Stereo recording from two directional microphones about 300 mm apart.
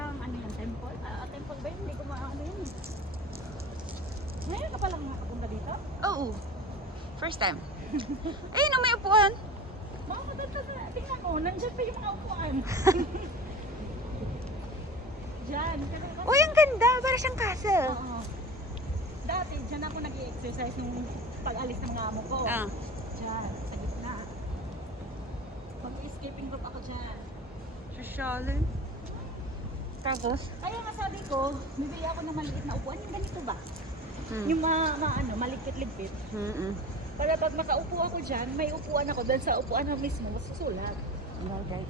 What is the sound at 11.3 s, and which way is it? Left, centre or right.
Speech, right.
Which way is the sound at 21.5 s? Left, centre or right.
Right.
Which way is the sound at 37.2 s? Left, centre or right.
Right.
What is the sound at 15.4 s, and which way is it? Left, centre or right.
Speech, right.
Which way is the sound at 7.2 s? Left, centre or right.
Centre.